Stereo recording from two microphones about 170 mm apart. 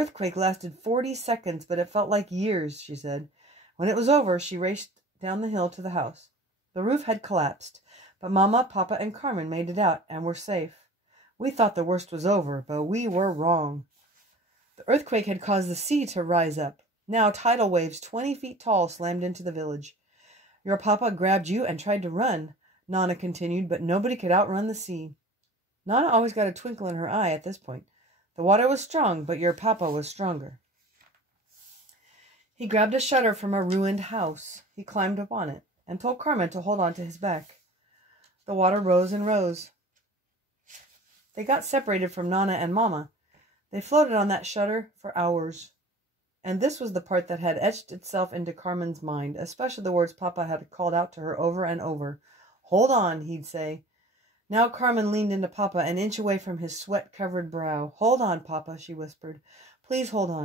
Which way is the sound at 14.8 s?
40° right (ahead or behind).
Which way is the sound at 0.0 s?
40° right (ahead or behind).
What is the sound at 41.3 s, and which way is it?
Speech, 40° right (ahead or behind).